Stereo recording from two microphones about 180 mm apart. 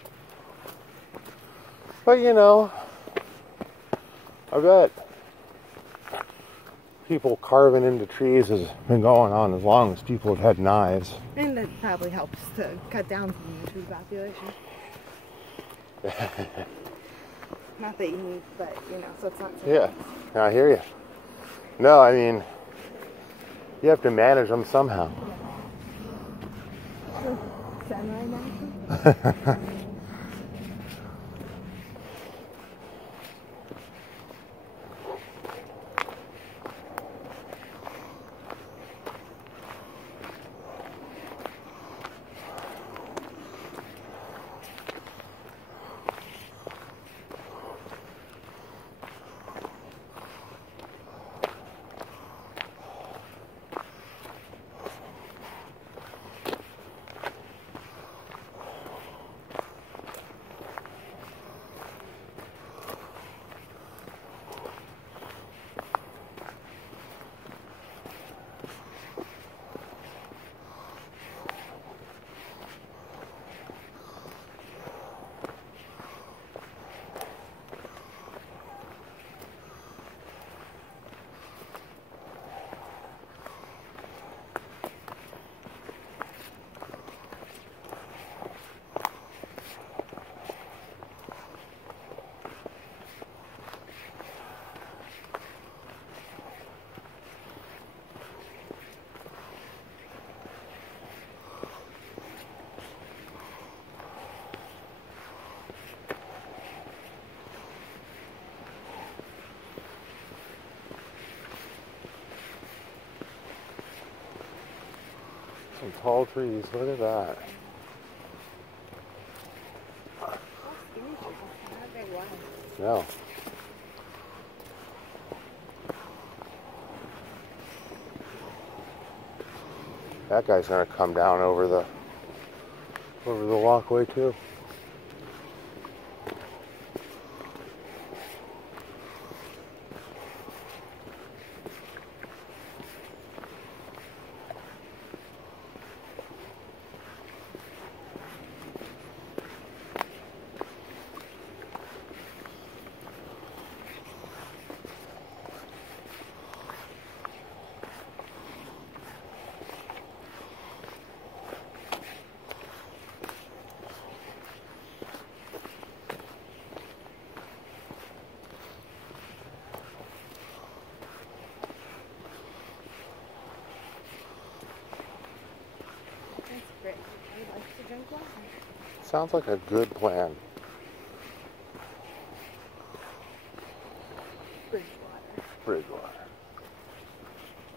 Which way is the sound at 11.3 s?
55° right (ahead or behind).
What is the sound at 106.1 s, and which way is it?
Walk, 10° left (ahead or behind).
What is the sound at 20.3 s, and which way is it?
Speech, 15° left (ahead or behind).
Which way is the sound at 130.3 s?
15° left (ahead or behind).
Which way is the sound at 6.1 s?
10° left (ahead or behind).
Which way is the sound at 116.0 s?
10° left (ahead or behind).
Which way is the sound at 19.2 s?
30° right (ahead or behind).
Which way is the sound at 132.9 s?
10° left (ahead or behind).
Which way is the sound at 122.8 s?
15° left (ahead or behind).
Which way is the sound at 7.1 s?
15° left (ahead or behind).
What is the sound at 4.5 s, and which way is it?
Speech, 15° left (ahead or behind).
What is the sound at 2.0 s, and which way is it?
Speech, 15° left (ahead or behind).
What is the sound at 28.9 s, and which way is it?
Speech, 15° left (ahead or behind).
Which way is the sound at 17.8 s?
45° right (ahead or behind).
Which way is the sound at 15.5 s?
5° left (ahead or behind).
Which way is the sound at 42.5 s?
5° left (ahead or behind).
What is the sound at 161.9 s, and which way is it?
Walk, 30° left (ahead or behind).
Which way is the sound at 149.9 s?
Centre (ahead or behind).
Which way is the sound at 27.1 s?
15° left (ahead or behind).